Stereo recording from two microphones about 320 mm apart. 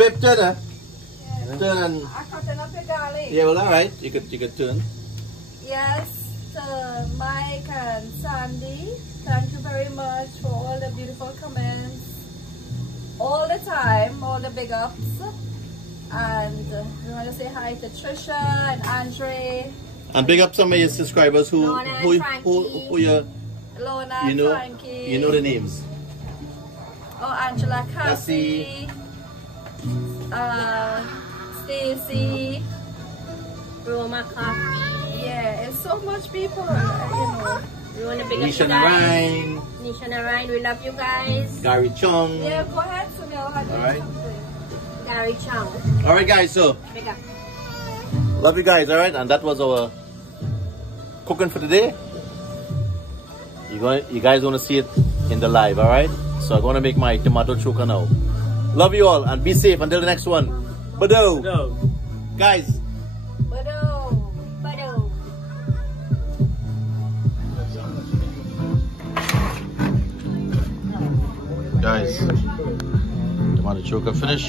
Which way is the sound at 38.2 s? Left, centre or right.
Centre.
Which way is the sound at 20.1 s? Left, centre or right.
Right.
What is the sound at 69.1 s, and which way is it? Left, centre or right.
Mechanisms, centre.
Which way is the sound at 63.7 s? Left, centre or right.
Centre.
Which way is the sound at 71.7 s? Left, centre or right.
Centre.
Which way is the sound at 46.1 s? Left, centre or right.
Right.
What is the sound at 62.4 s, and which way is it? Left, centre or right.
Speech, right.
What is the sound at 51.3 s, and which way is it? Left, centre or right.
A woman's voice, centre.